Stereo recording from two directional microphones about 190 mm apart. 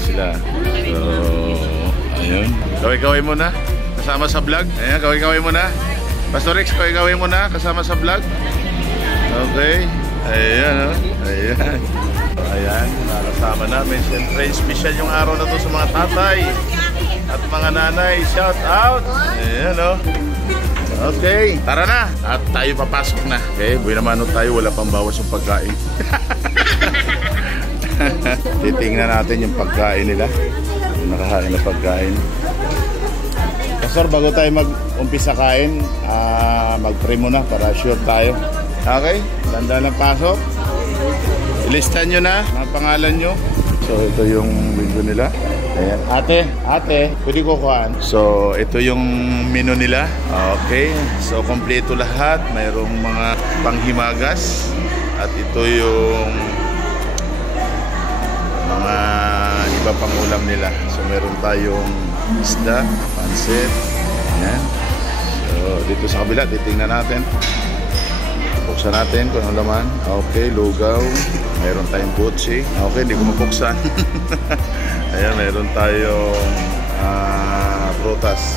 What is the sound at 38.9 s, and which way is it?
Speech, 20° left (ahead or behind).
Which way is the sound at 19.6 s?
Centre (ahead or behind).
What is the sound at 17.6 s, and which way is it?
Speech, 10° right (ahead or behind).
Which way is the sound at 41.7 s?
25° left (ahead or behind).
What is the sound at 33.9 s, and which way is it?
Speech, 45° left (ahead or behind).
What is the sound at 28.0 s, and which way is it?
Speech, centre (ahead or behind).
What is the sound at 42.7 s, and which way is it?
Speech, 40° left (ahead or behind).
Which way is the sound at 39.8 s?
40° left (ahead or behind).